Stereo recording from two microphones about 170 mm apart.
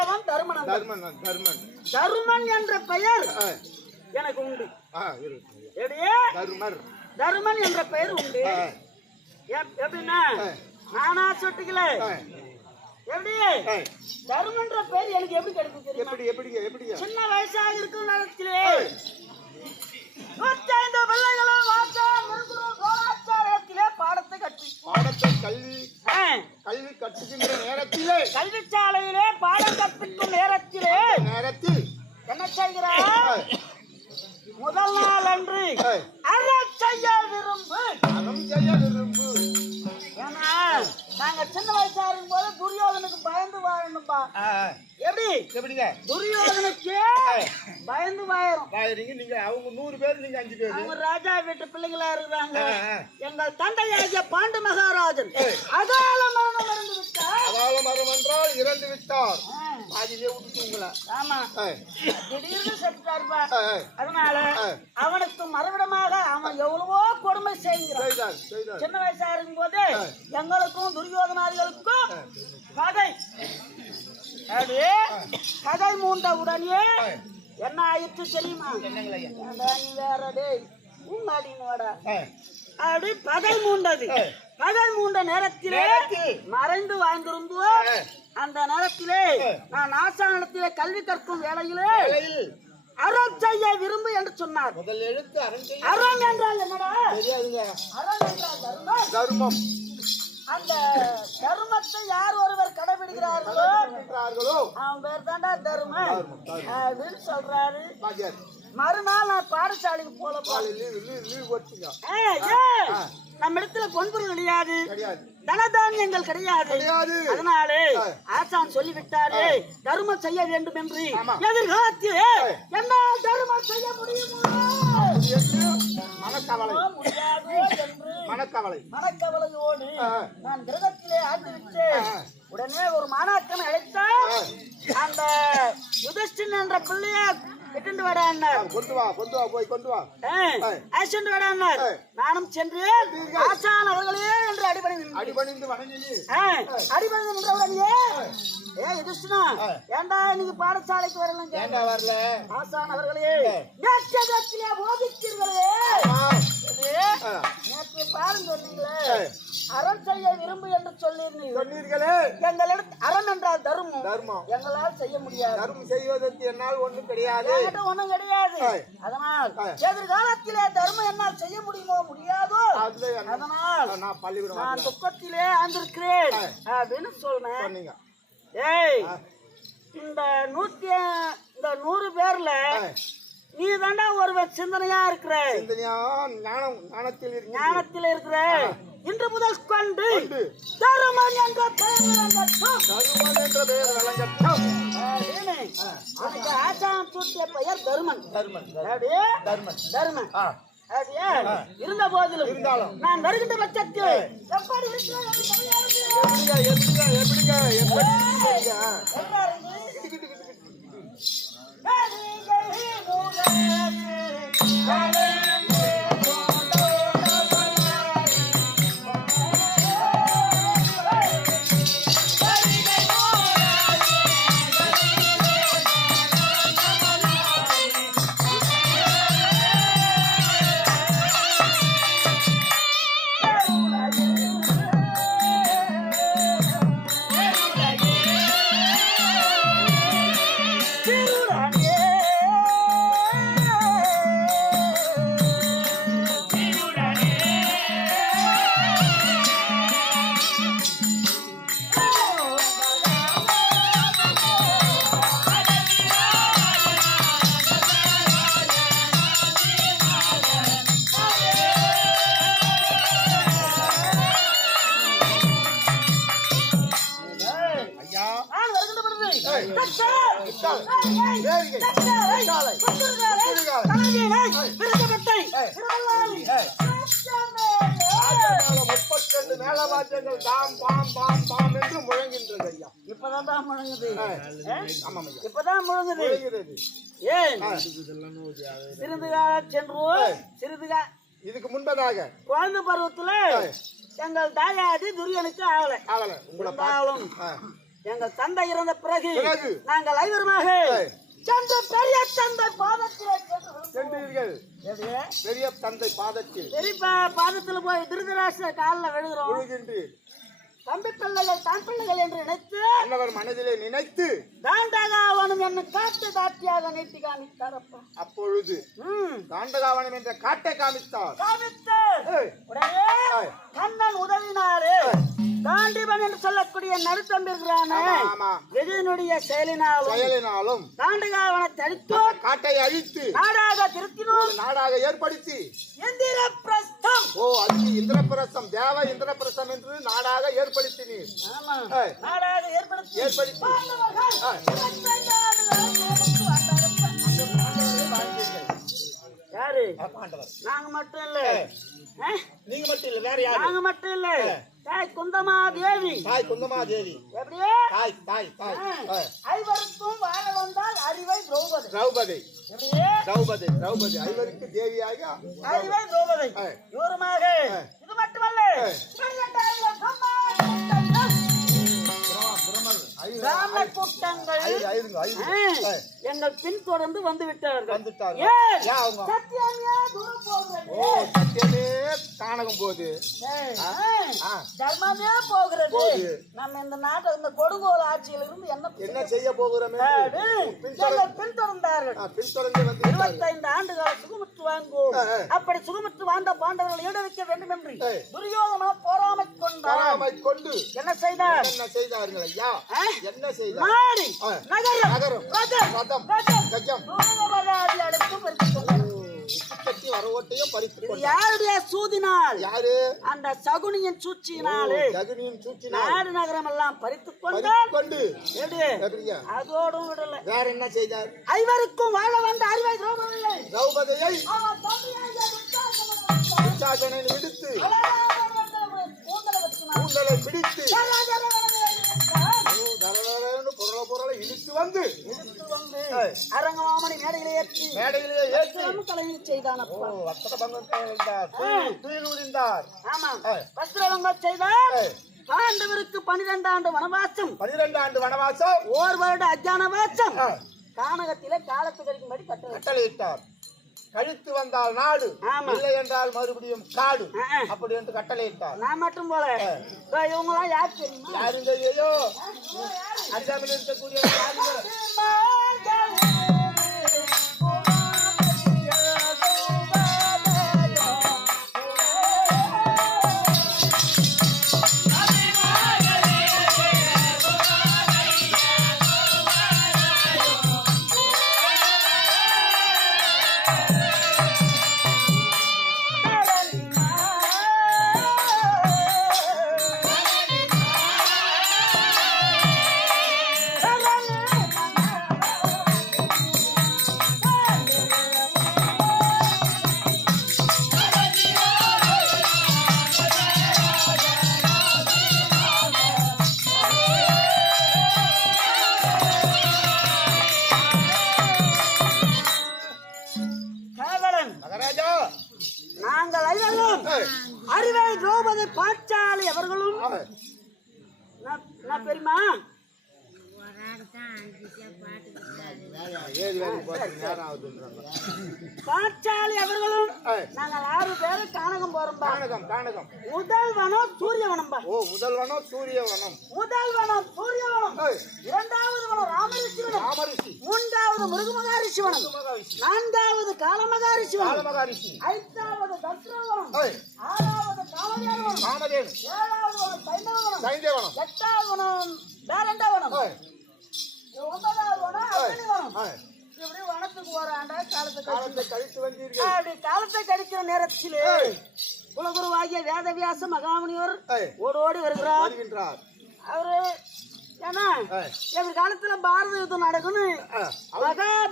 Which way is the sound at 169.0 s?
25° left (ahead or behind).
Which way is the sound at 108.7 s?
15° left (ahead or behind).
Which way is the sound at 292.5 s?
10° left (ahead or behind).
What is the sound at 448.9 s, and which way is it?
A man's voice, 5° right (ahead or behind).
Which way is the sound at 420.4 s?
25° right (ahead or behind).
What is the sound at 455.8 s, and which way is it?
Speech, 20° left (ahead or behind).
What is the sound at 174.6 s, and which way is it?
Speech, 10° left (ahead or behind).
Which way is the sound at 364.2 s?
20° right (ahead or behind).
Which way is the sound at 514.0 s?
10° left (ahead or behind).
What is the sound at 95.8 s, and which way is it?
Speech, 10° right (ahead or behind).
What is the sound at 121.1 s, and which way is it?
Speech, 20° right (ahead or behind).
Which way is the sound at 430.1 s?
20° right (ahead or behind).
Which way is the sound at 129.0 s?
25° left (ahead or behind).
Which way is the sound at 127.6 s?
30° left (ahead or behind).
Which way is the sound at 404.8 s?
Centre (ahead or behind).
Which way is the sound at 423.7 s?
25° right (ahead or behind).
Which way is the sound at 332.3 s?
20° right (ahead or behind).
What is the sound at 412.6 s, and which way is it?
A man's voice, 20° right (ahead or behind).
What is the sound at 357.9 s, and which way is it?
Speech, 35° left (ahead or behind).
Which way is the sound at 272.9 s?
Centre (ahead or behind).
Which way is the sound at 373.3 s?
10° right (ahead or behind).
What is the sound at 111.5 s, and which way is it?
Speech, 20° right (ahead or behind).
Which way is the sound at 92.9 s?
Centre (ahead or behind).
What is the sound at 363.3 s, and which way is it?
Speech, 10° right (ahead or behind).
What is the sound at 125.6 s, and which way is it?
Speech, 20° right (ahead or behind).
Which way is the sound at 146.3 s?
10° right (ahead or behind).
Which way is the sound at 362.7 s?
35° left (ahead or behind).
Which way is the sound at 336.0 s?
15° left (ahead or behind).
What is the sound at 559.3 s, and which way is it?
Speech, 10° right (ahead or behind).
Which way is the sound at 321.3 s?
25° left (ahead or behind).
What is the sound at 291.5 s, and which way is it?
A man's voice, 15° right (ahead or behind).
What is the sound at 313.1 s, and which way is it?
Speech, 10° right (ahead or behind).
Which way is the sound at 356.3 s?
35° left (ahead or behind).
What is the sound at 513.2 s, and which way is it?
Music, 10° left (ahead or behind).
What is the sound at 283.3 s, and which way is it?
A woman's voice, 30° left (ahead or behind).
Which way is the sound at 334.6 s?
15° right (ahead or behind).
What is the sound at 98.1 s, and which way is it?
Speech, 5° left (ahead or behind).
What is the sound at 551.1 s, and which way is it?
Speech, 25° left (ahead or behind).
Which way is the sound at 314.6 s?
20° left (ahead or behind).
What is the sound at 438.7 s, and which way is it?
Speech, 30° right (ahead or behind).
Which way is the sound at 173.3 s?
15° left (ahead or behind).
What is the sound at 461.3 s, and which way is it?
Speech, 30° left (ahead or behind).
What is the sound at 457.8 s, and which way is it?
Speech, 20° left (ahead or behind).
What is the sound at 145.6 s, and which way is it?
A man's voice, 10° left (ahead or behind).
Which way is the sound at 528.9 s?
10° left (ahead or behind).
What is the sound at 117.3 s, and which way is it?
Speech, centre (ahead or behind).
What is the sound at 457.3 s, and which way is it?
Speech, 5° right (ahead or behind).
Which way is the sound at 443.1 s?
20° right (ahead or behind).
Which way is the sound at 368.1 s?
15° left (ahead or behind).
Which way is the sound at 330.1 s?
20° right (ahead or behind).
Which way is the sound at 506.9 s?
5° left (ahead or behind).